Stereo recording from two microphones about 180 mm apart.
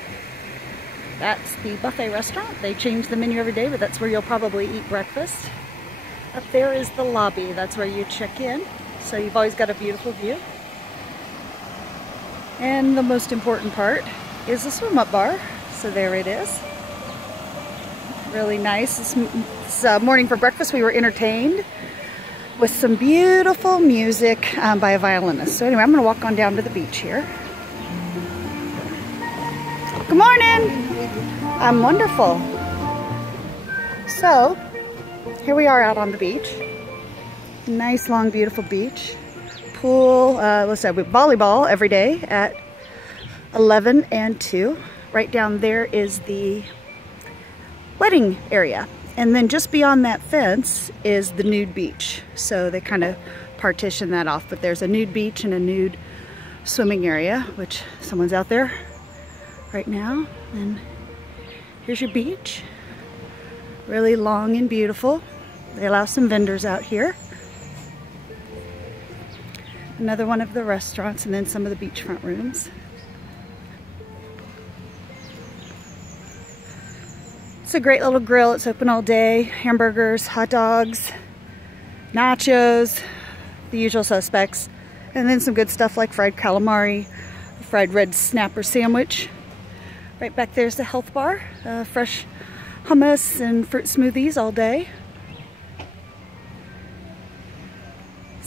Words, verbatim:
That's the buffet restaurant. They change the menu every day, but that's where you'll probably eat breakfast. Up there is the lobby. That's where you check in. So you've always got a beautiful view. And the most important part is the swim-up bar. So there it is. Really nice. This, this uh, morning for breakfast we were entertained with some beautiful music um, by a violinist. So anyway, I'm going to walk on down to the beach here. Good morning. I'm wonderful. So, here we are out on the beach. Nice, long, beautiful beach. Pool, uh, let's say volleyball every day at eleven and two. Right down there is the wedding area. And then just beyond that fence is the nude beach. So they kind of partition that off, but there's a nude beach and a nude swimming area, which someone's out there right now. And here's your beach. Really long and beautiful. They allow some vendors out here. Another one of the restaurants, and then some of the beachfront rooms. It's a great little grill. It's open all day. Hamburgers, hot dogs, nachos, the usual suspects. And then some good stuff like fried calamari, a fried red snapper sandwich. Right back there's the health bar. Uh, fresh hummus and fruit smoothies all day.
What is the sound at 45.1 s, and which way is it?
A woman's voice, 5° left (ahead or behind).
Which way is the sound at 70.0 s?
5° left (ahead or behind).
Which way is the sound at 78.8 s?
10° left (ahead or behind).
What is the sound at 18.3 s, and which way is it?
Speech, 5° left (ahead or behind).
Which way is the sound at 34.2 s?
20° left (ahead or behind).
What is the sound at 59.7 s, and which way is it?
Speech, 10° left (ahead or behind).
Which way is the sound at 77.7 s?
10° left (ahead or behind).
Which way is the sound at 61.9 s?
5° left (ahead or behind).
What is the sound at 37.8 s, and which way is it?
Speech, 15° left (ahead or behind).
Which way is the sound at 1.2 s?
5° left (ahead or behind).